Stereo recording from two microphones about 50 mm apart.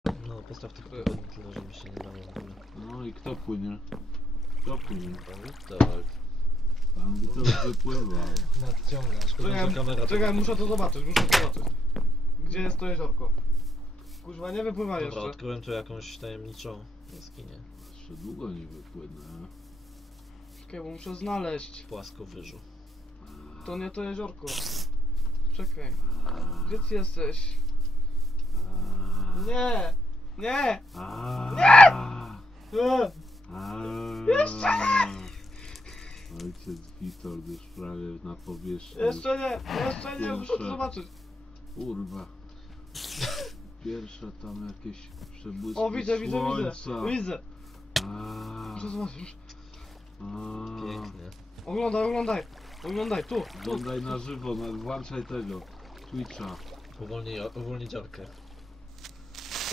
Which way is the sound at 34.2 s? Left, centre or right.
Left.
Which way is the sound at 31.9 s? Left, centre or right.
Centre.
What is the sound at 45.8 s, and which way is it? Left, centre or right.
Speech, centre.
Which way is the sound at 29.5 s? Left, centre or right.
Centre.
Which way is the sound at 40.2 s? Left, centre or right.
Centre.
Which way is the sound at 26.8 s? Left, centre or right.
Centre.